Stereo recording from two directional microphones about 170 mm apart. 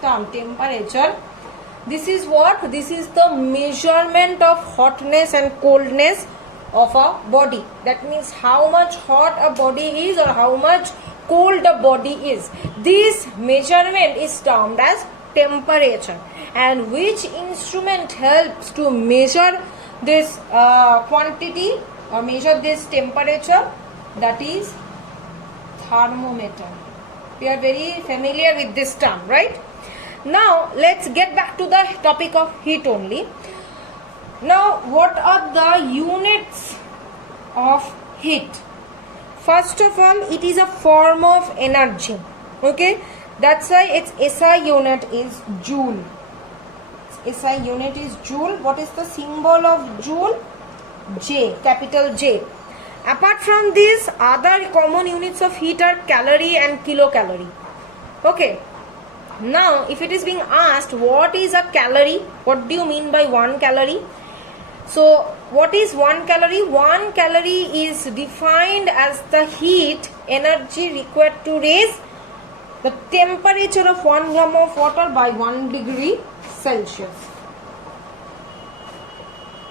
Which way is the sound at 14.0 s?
65° right (ahead or behind).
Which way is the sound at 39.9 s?
70° right (ahead or behind).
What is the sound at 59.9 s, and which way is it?
A woman's voice, 65° right (ahead or behind).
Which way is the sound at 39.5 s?
70° right (ahead or behind).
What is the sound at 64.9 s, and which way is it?
A woman's voice, 60° right (ahead or behind).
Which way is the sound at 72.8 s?
55° right (ahead or behind).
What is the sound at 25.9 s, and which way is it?
A woman's voice, 50° right (ahead or behind).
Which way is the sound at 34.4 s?
55° right (ahead or behind).